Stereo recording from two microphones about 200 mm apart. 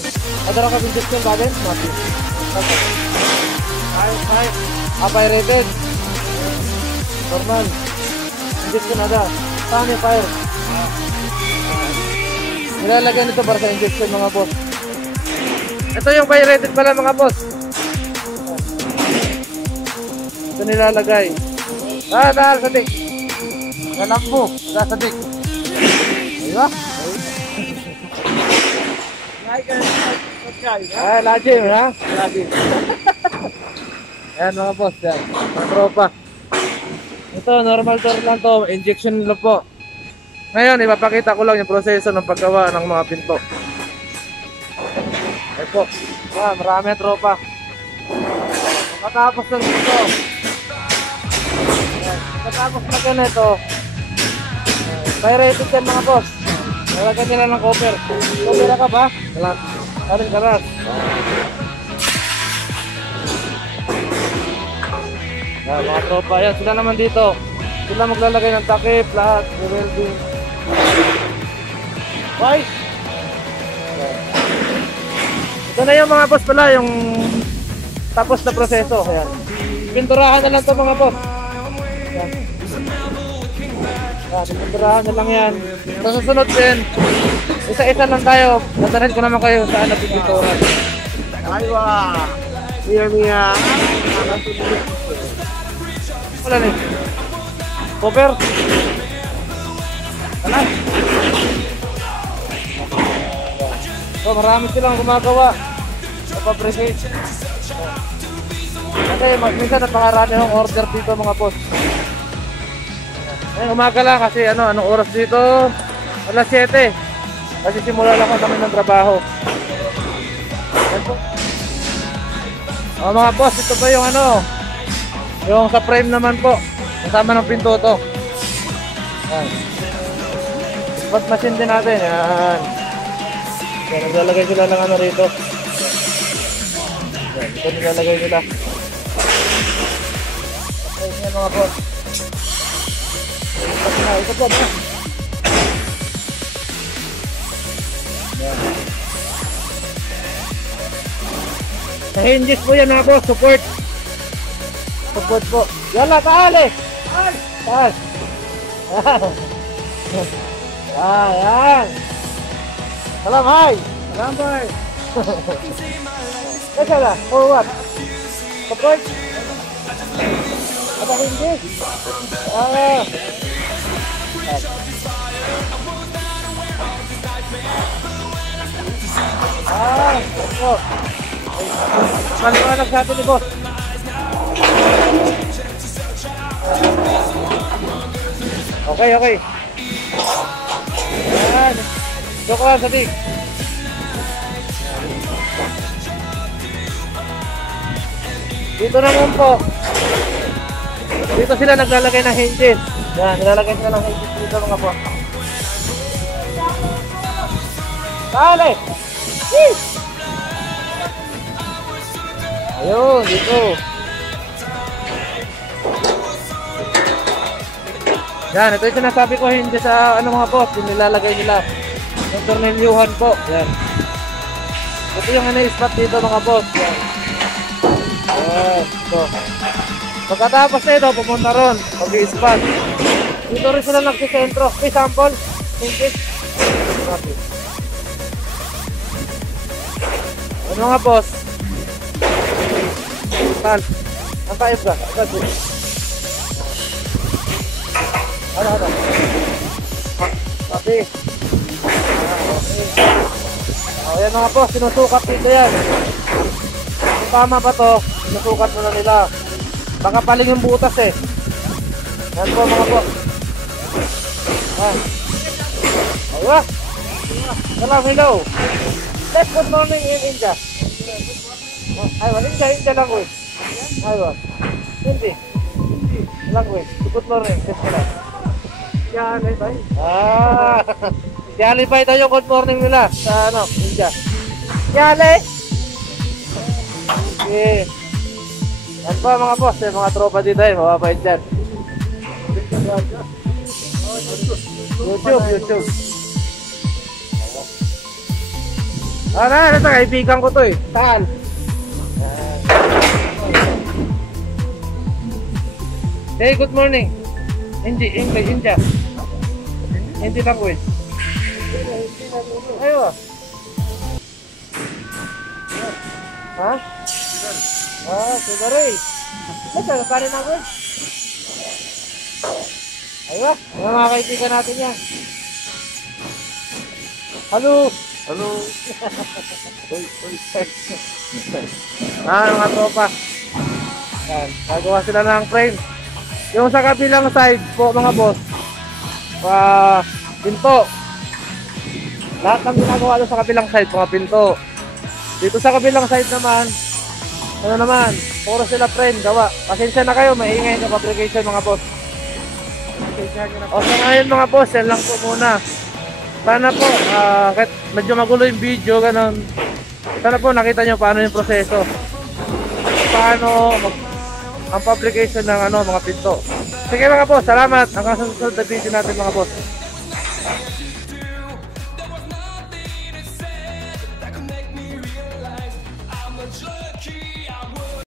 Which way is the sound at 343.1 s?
5° right (ahead or behind).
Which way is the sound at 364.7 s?
5° left (ahead or behind).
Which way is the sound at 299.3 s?
10° left (ahead or behind).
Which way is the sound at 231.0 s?
Centre (ahead or behind).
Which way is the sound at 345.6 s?
5° left (ahead or behind).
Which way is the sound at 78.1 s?
Centre (ahead or behind).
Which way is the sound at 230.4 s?
15° left (ahead or behind).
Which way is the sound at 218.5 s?
Centre (ahead or behind).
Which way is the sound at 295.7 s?
40° left (ahead or behind).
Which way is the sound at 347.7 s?
15° right (ahead or behind).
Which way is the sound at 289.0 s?
Centre (ahead or behind).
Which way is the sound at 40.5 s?
Centre (ahead or behind).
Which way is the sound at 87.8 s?
Centre (ahead or behind).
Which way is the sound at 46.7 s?
10° right (ahead or behind).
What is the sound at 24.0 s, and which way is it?
Speech, 15° left (ahead or behind).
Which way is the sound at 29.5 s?
55° right (ahead or behind).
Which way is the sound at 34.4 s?
15° left (ahead or behind).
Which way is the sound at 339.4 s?
5° left (ahead or behind).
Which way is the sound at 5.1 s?
25° left (ahead or behind).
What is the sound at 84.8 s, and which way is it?
Speech, 30° left (ahead or behind).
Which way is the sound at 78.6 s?
15° left (ahead or behind).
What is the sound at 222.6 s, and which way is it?
Music, 30° left (ahead or behind).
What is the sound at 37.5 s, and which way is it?
Speech, 30° left (ahead or behind).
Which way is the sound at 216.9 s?
55° right (ahead or behind).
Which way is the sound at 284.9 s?
15° right (ahead or behind).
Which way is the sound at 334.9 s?
5° left (ahead or behind).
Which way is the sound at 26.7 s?
Centre (ahead or behind).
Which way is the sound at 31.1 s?
25° left (ahead or behind).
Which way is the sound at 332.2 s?
Centre (ahead or behind).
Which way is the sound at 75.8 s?
5° left (ahead or behind).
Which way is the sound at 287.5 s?
30° right (ahead or behind).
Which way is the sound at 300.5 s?
25° left (ahead or behind).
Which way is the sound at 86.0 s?
15° left (ahead or behind).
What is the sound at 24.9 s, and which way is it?
Music, centre (ahead or behind).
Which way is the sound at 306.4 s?
35° left (ahead or behind).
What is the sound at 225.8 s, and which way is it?
Speech, centre (ahead or behind).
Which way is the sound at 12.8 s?
25° left (ahead or behind).